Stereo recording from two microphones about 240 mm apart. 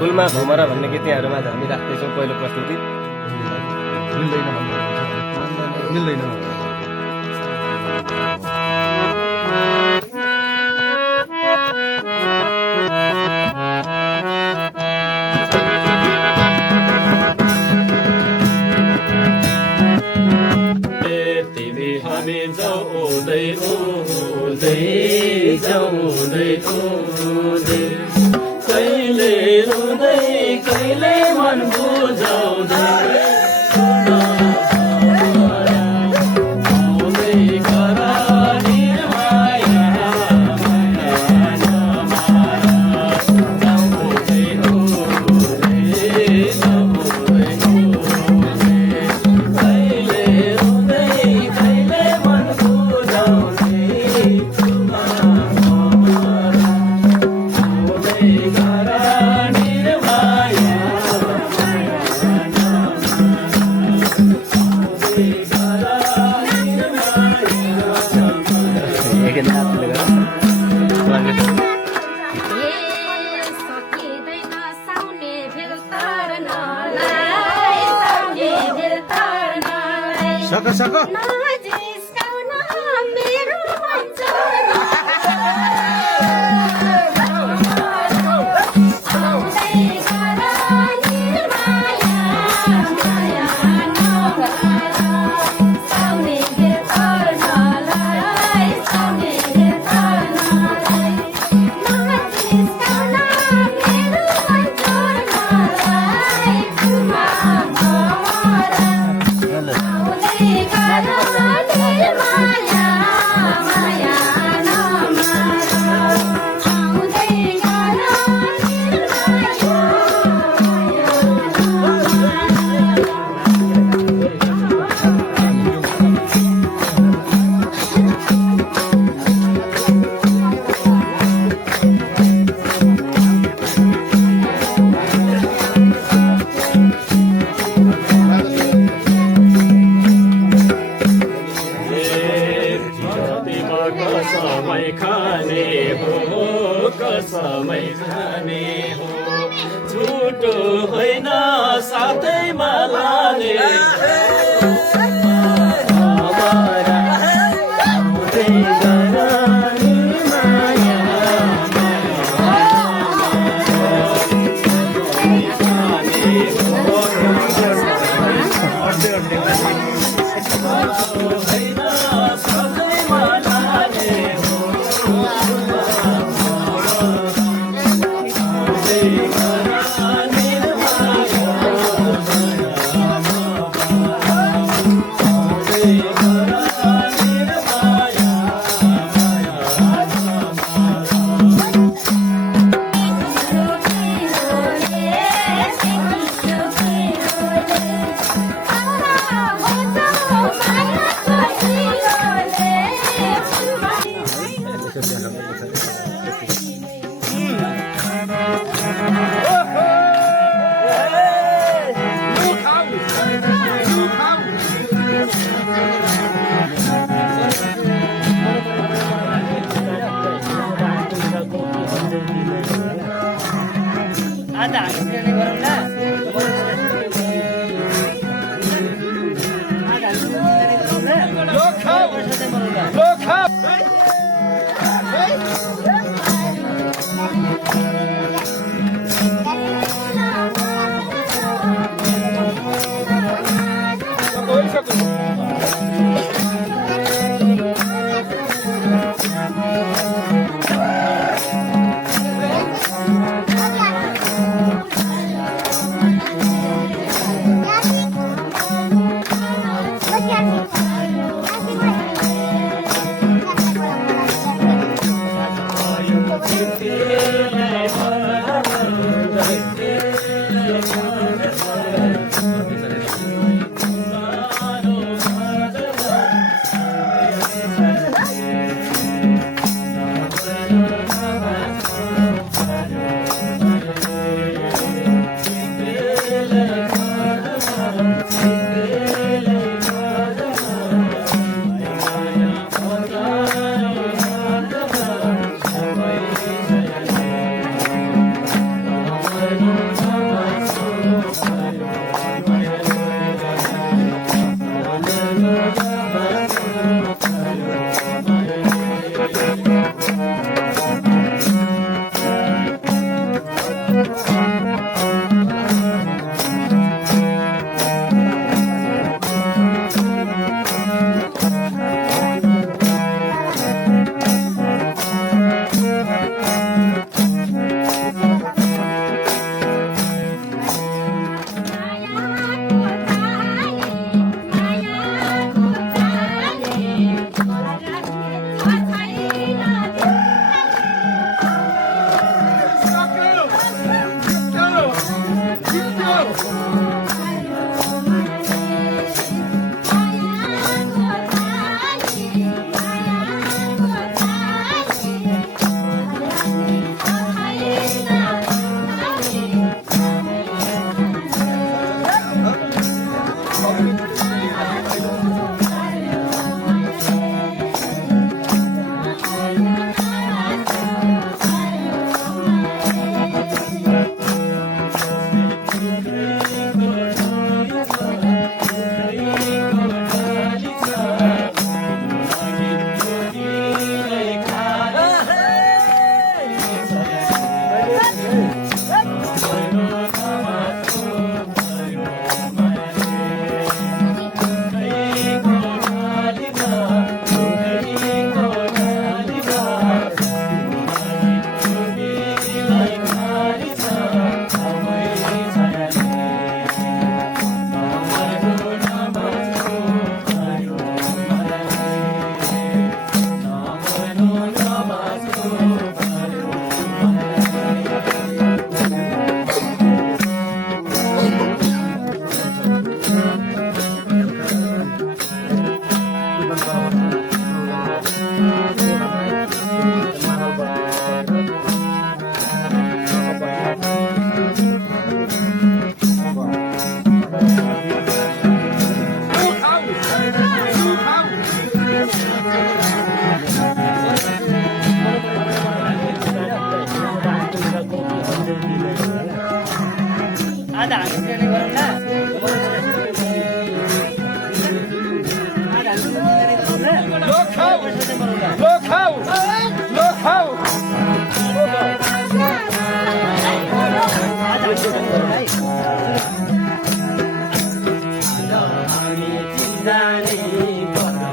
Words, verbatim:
फुलमा भमरा भन्ने गीत यहाँहरूमा हामी राख्दैछौँ पहिलो प्रस्तुति। मिल्दैन मिल्दैन तिमी हामी जाउँदै उदै जाउँदै उदै कहिले रुँदै कहिले मन बुझाउँदै सका सका समय खाने हो कसमै खाने हो झुटो होइन साथैमा लाने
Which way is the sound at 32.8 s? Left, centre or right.
Centre.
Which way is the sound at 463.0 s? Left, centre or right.
Centre.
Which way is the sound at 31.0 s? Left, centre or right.
Centre.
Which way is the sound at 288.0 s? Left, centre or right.
Centre.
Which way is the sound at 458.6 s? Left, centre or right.
Centre.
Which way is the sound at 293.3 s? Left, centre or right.
Centre.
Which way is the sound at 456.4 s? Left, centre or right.
Centre.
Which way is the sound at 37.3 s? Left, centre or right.
Centre.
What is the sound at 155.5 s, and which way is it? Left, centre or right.
Music, centre.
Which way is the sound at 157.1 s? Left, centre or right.
Centre.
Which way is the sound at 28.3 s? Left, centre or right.
Centre.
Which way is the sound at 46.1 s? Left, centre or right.
Centre.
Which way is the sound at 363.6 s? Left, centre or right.
Centre.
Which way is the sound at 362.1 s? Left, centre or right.
Centre.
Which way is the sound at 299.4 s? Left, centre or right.
Centre.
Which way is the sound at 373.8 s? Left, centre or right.
Centre.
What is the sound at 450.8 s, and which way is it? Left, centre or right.
Speech, centre.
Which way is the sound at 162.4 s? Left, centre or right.
Centre.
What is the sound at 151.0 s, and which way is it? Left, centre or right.
Chant, centre.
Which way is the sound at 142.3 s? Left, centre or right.
Centre.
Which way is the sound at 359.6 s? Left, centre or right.
Centre.